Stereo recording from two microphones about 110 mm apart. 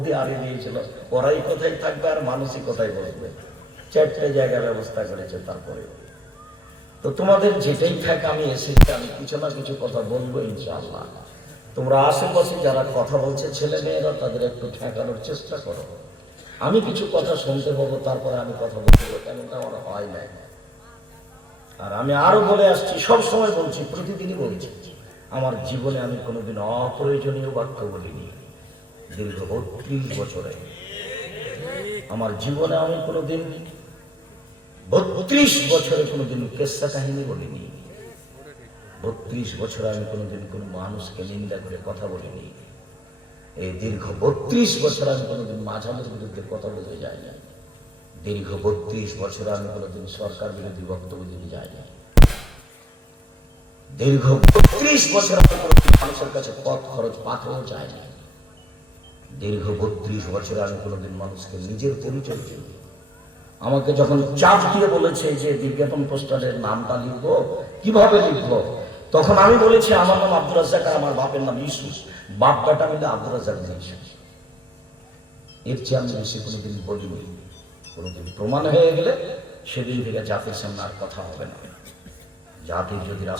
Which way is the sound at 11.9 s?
45° right (ahead or behind).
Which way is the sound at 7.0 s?
50° right (ahead or behind).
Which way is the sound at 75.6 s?
50° right (ahead or behind).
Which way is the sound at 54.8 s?
50° right (ahead or behind).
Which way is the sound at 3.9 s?
50° right (ahead or behind).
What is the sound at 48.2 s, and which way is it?
A man's voice, 50° right (ahead or behind).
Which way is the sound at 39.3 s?
50° right (ahead or behind).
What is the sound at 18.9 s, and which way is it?
Speech, centre (ahead or behind).